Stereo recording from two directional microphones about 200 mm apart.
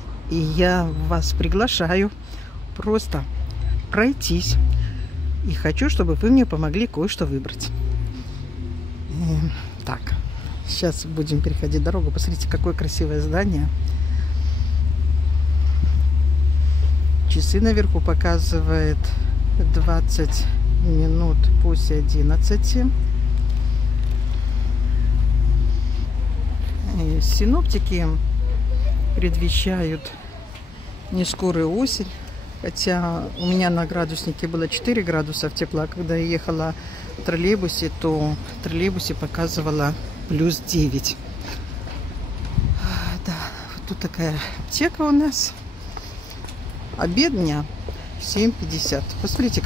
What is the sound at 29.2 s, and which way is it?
Speech, 10° left (ahead or behind).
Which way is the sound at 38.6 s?
5° left (ahead or behind).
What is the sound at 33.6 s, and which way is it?
Speech, 20° left (ahead or behind).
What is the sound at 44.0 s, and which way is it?
Speech, 15° left (ahead or behind).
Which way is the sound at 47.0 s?
20° left (ahead or behind).